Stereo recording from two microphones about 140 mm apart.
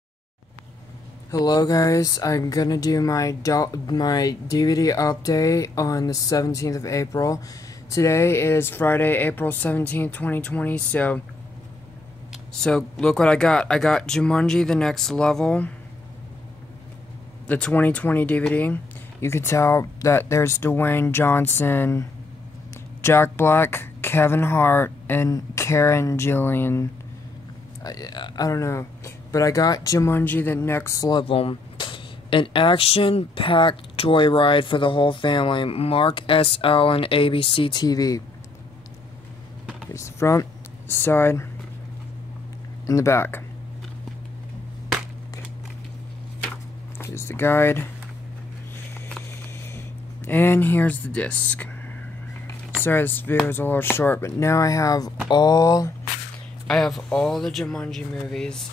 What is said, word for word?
Hello guys, I'm gonna do my do my D V D update on the seventeenth of April. Today is Friday, April seventeenth, twenty twenty, so so look what I got. I got Jumanji: The Next Level, the twenty twenty D V D. You can tell that there's Dwayne Johnson, Jack Black, Kevin Hart, and Karen Gillan. I, I don't know. But I got Jumanji: The Next Level, an action-packed joyride for the whole family. Mark S L and A B C T V. Here's the front, side, and the back. Here's the guide. And here's the disc. Sorry this video is a little short, but now I have all I have all the Jumanji movies.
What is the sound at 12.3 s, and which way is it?
Speech, 5° left (ahead or behind).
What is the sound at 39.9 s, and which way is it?
Speech, 20° left (ahead or behind).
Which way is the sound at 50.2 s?
15° left (ahead or behind).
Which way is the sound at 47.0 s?
20° left (ahead or behind).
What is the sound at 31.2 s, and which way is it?
Speech, 40° left (ahead or behind).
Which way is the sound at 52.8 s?
15° left (ahead or behind).